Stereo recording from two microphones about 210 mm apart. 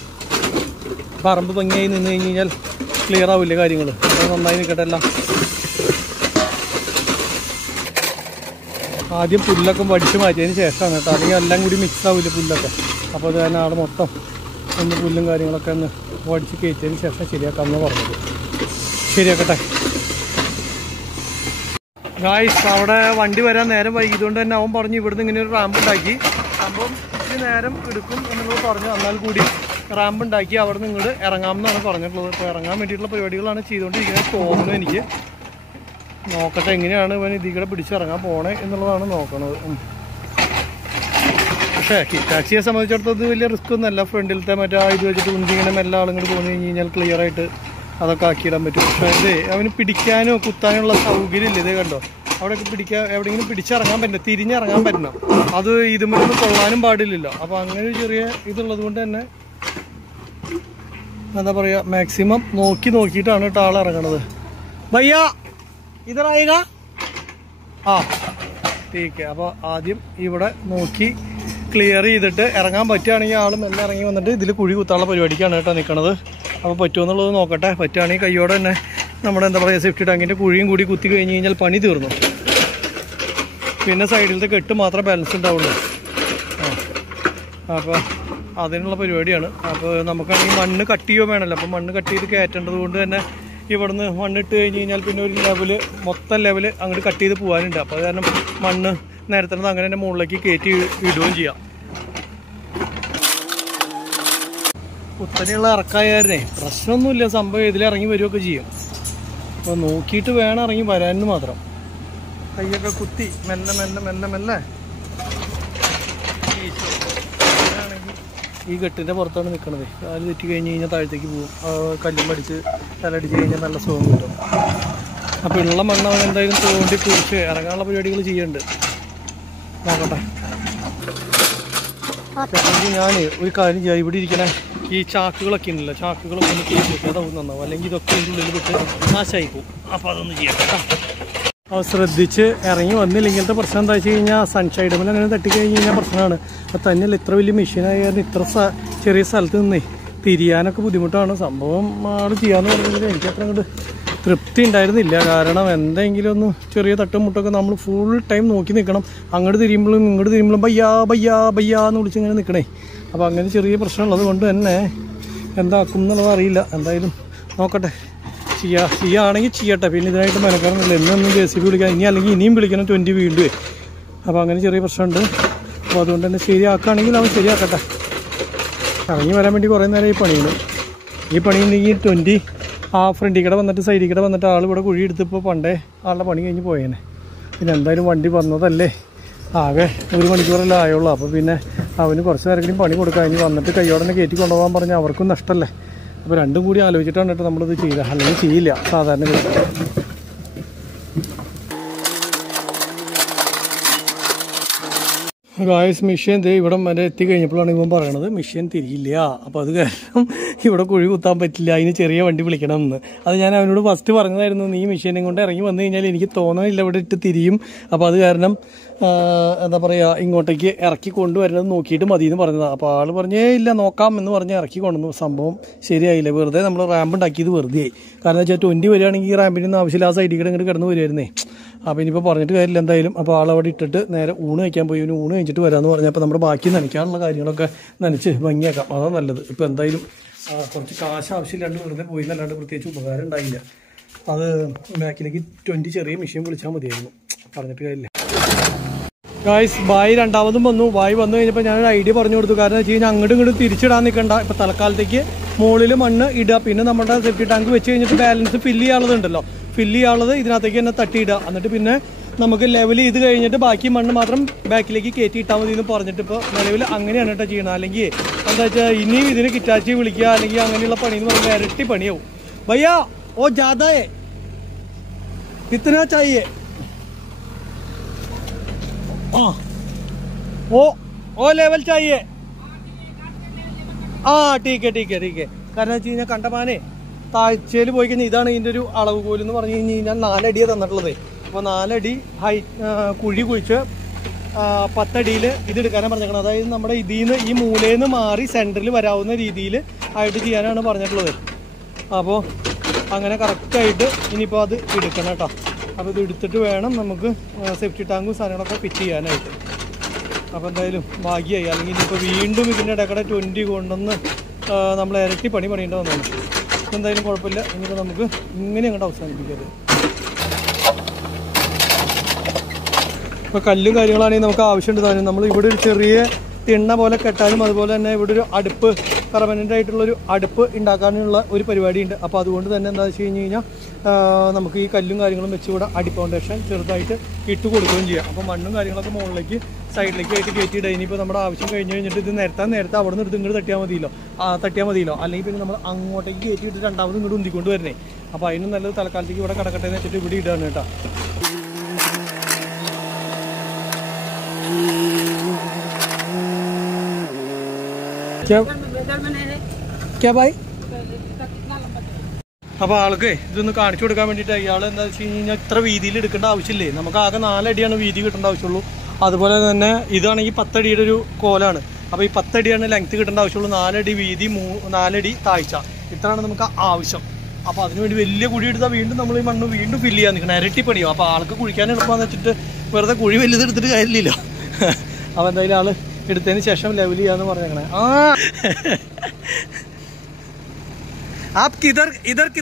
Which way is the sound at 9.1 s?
5° right (ahead or behind).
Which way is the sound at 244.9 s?
15° right (ahead or behind).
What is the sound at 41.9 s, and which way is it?
Speech, 15° right (ahead or behind).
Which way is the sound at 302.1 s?
Centre (ahead or behind).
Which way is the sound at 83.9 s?
15° right (ahead or behind).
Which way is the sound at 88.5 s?
15° right (ahead or behind).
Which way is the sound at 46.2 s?
15° right (ahead or behind).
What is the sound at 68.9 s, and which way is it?
Speech, 10° right (ahead or behind).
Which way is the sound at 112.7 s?
10° right (ahead or behind).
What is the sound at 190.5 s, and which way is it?
Speech, 5° left (ahead or behind).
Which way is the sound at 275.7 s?
15° left (ahead or behind).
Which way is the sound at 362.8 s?
10° right (ahead or behind).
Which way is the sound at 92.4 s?
15° right (ahead or behind).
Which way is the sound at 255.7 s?
15° left (ahead or behind).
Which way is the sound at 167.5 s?
5° left (ahead or behind).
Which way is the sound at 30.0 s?
10° right (ahead or behind).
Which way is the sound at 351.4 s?
5° right (ahead or behind).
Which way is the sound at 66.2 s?
35° right (ahead or behind).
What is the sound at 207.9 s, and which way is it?
A man's voice, 10° right (ahead or behind).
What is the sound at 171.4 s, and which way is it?
Speech, centre (ahead or behind).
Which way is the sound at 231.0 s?
5° right (ahead or behind).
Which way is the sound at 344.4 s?
5° left (ahead or behind).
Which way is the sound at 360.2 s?
25° right (ahead or behind).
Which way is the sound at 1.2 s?
Centre (ahead or behind).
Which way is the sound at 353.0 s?
10° right (ahead or behind).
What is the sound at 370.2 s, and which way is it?
Speech, 40° left (ahead or behind).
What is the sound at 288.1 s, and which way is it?
Speech, 10° left (ahead or behind).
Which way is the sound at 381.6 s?
5° right (ahead or behind).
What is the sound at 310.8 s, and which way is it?
Speech, centre (ahead or behind).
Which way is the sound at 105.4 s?
15° right (ahead or behind).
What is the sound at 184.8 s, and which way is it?
Speech, 5° left (ahead or behind).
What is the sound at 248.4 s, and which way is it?
Sewing machine, 10° left (ahead or behind).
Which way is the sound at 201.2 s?
5° right (ahead or behind).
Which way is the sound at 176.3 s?
10° left (ahead or behind).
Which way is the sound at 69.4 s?
10° right (ahead or behind).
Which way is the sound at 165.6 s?
20° right (ahead or behind).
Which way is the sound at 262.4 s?
20° left (ahead or behind).